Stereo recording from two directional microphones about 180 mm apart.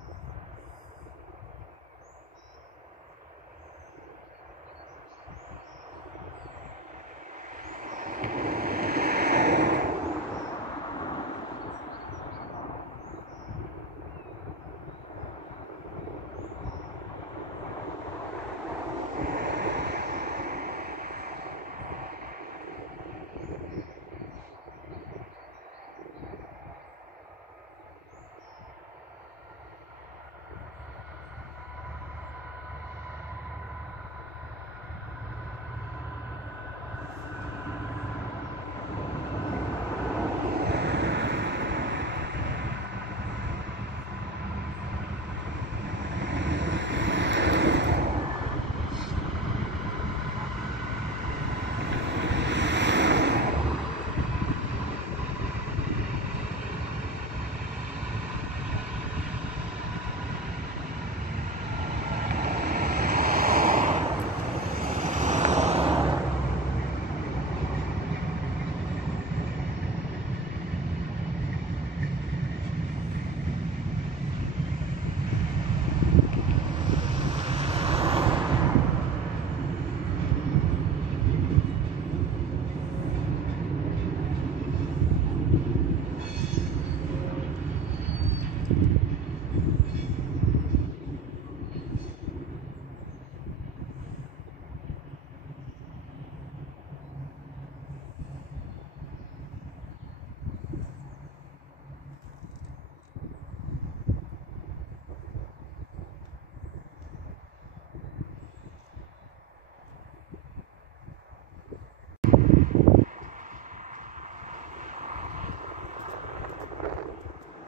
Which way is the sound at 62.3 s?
45° right (ahead or behind).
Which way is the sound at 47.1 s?
85° right.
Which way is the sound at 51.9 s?
80° right.